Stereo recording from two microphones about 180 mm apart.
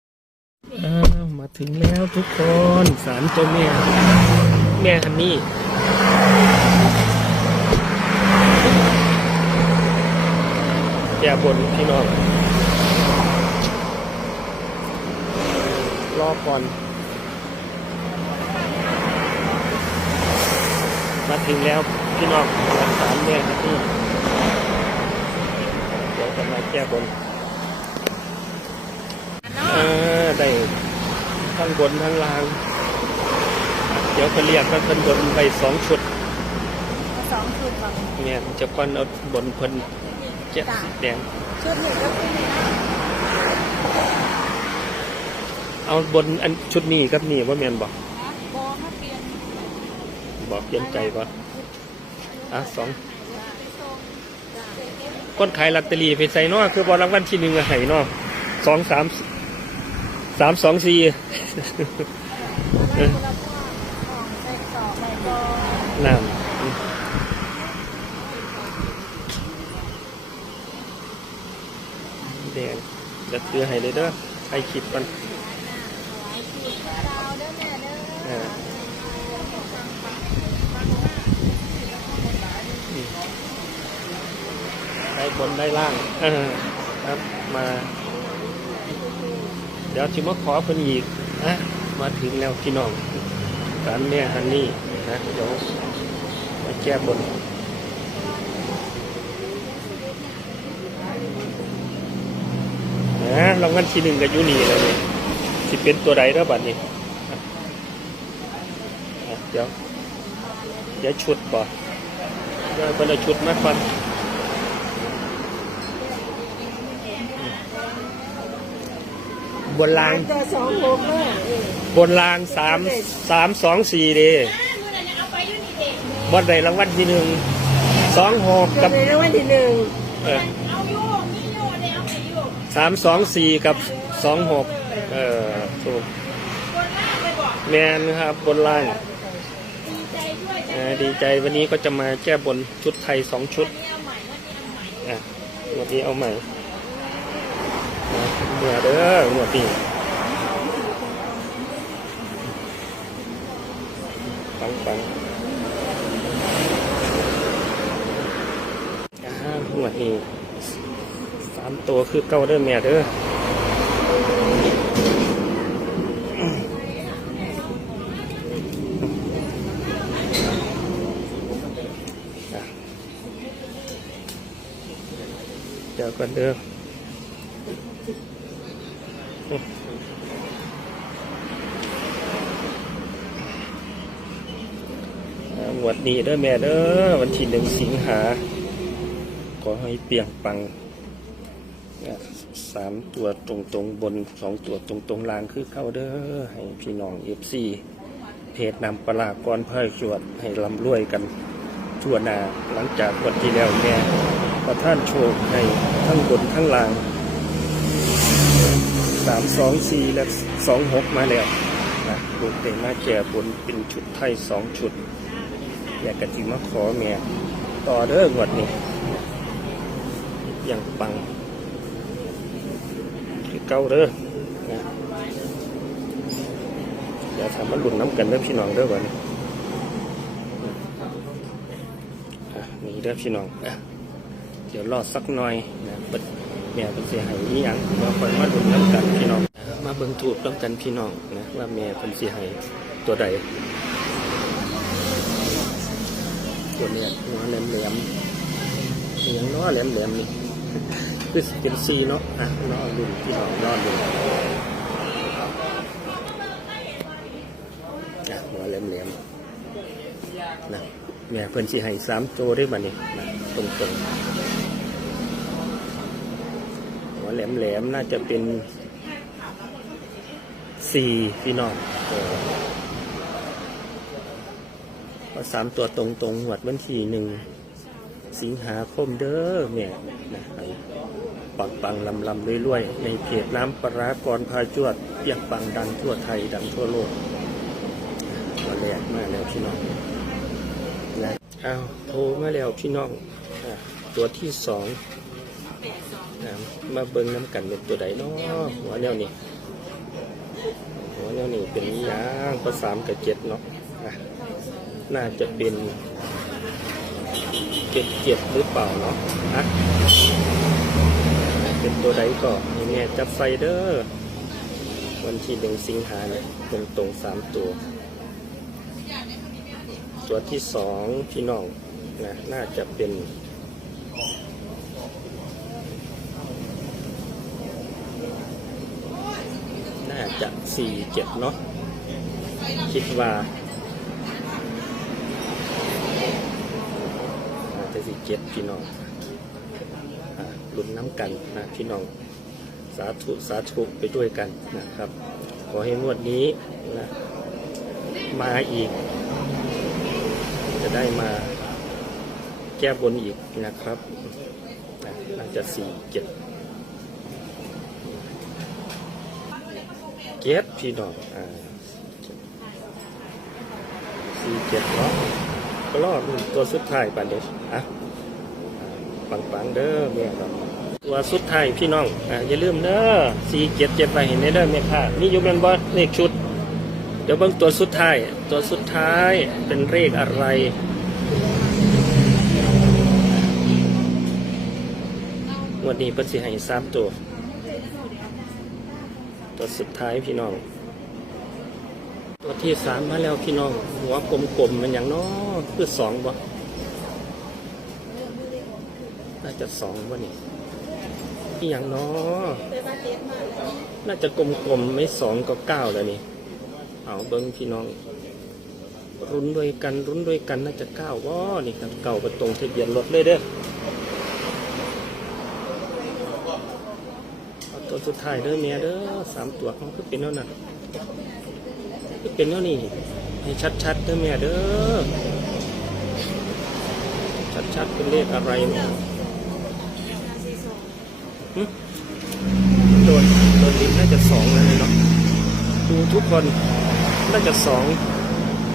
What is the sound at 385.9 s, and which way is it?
Speech, 5° right (ahead or behind).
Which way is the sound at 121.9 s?
5° left (ahead or behind).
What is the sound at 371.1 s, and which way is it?
Speech, 5° right (ahead or behind).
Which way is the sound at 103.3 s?
10° left (ahead or behind).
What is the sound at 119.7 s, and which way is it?
Speech, 15° left (ahead or behind).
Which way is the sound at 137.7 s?
Centre (ahead or behind).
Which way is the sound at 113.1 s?
Centre (ahead or behind).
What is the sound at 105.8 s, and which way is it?
Speech, centre (ahead or behind).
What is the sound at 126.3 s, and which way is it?
Speech, 5° left (ahead or behind).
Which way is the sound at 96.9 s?
5° left (ahead or behind).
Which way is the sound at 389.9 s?
5° right (ahead or behind).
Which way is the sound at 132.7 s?
5° left (ahead or behind).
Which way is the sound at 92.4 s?
Centre (ahead or behind).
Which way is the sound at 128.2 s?
15° left (ahead or behind).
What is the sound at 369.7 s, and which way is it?
Speech, centre (ahead or behind).